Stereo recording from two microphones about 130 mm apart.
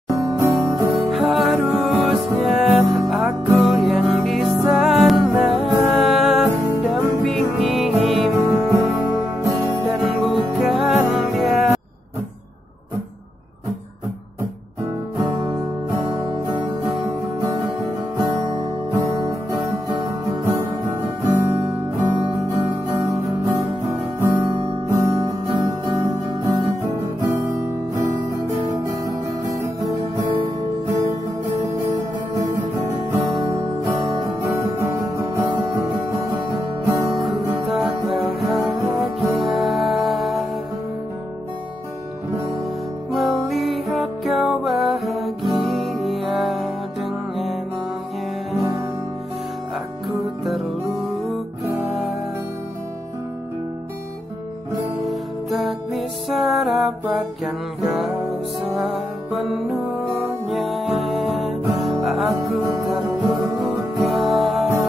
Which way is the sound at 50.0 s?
Centre (ahead or behind).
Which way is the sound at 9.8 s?
Centre (ahead or behind).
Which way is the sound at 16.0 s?
40° right (ahead or behind).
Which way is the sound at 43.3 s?
Centre (ahead or behind).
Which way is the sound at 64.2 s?
Centre (ahead or behind).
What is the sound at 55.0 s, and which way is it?
Music, centre (ahead or behind).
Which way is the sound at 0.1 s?
25° right (ahead or behind).